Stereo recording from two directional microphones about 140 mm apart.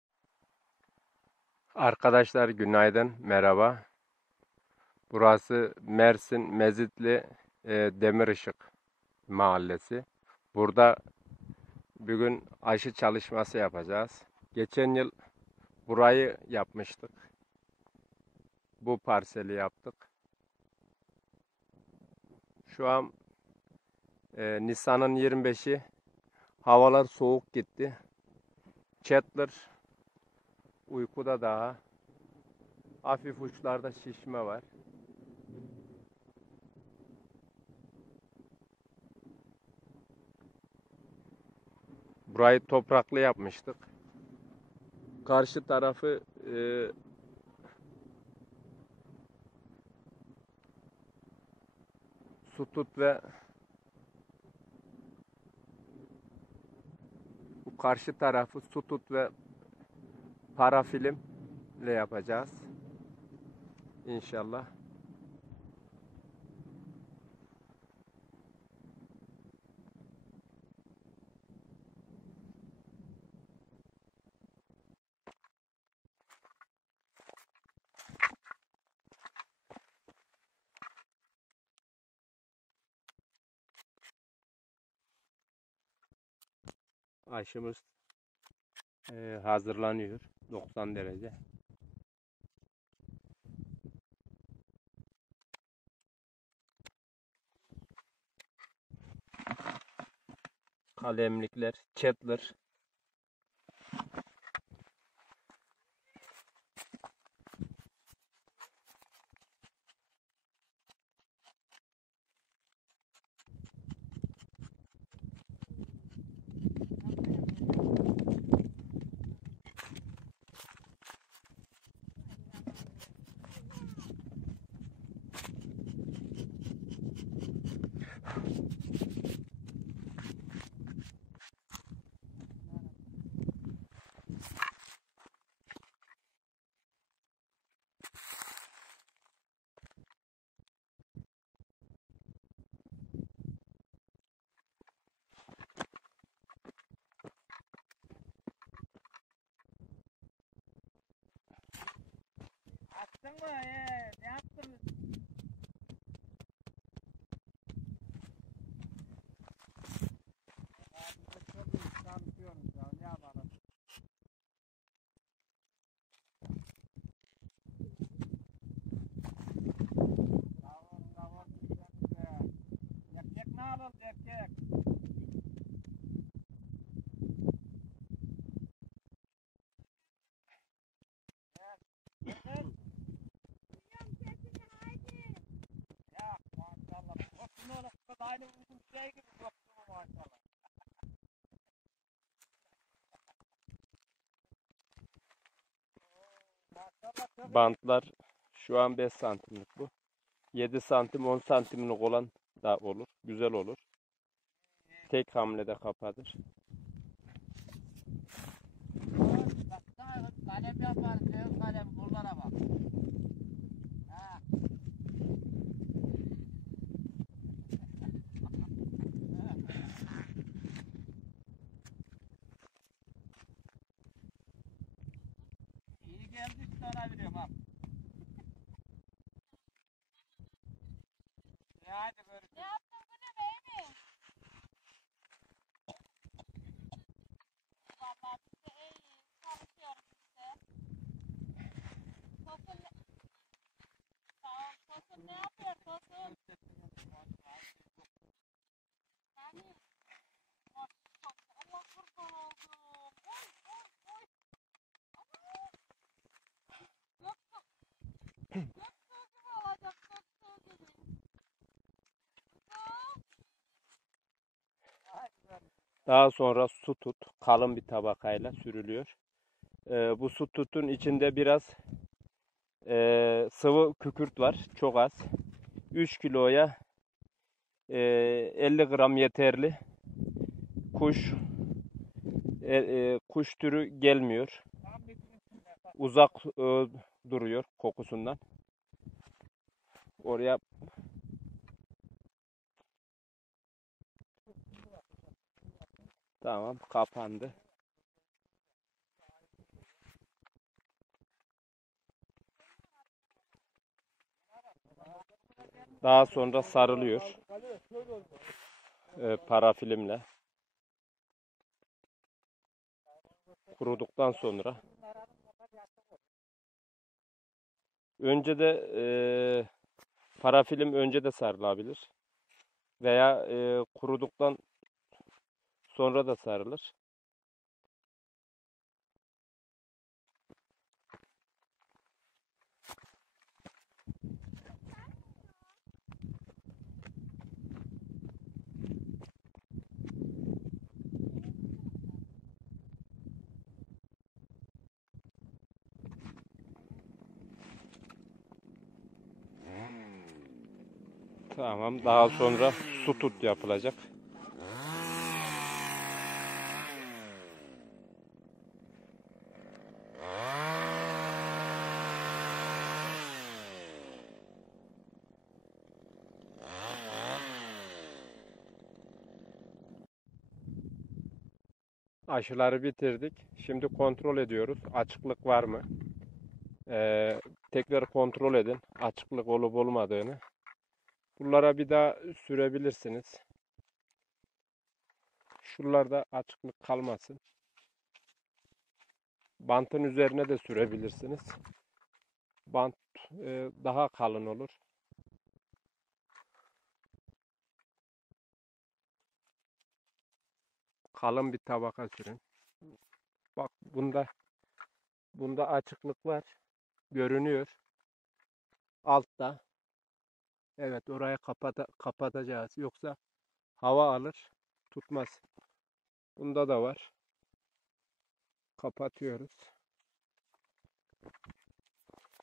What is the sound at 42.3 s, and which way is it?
Speech, 5° left (ahead or behind).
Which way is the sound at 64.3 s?
25° left (ahead or behind).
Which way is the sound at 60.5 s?
15° left (ahead or behind).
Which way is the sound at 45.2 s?
35° left (ahead or behind).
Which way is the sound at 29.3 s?
10° left (ahead or behind).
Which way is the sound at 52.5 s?
15° left (ahead or behind).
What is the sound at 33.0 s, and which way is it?
Speech, 10° left (ahead or behind).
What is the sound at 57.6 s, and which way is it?
Speech, 10° left (ahead or behind).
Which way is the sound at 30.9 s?
15° left (ahead or behind).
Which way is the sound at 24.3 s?
15° left (ahead or behind).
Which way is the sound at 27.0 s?
30° left (ahead or behind).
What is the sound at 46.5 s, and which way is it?
Speech, 15° left (ahead or behind).